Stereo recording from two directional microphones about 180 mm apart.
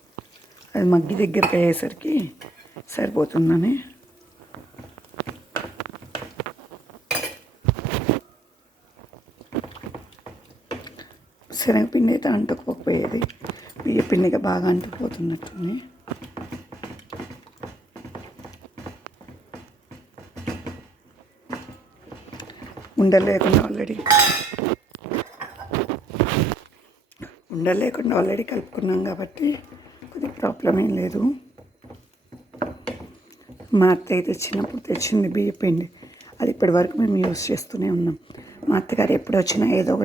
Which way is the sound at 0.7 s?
15° left (ahead or behind).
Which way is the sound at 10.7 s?
20° left (ahead or behind).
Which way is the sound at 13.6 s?
15° left (ahead or behind).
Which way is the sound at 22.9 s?
20° left (ahead or behind).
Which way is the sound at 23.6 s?
Centre (ahead or behind).